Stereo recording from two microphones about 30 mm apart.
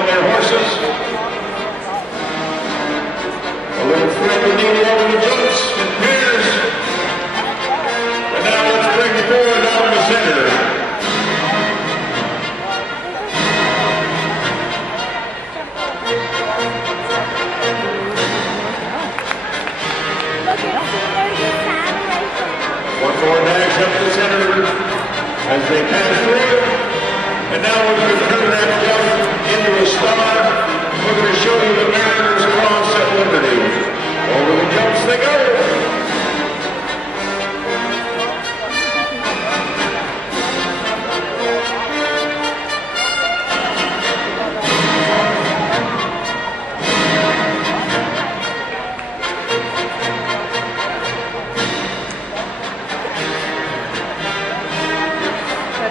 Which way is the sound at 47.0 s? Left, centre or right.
Left.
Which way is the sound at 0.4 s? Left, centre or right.
Left.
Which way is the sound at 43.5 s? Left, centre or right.
Left.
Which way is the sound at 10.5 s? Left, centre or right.
Left.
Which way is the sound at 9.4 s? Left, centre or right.
Left.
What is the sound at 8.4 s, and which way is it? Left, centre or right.
Music, left.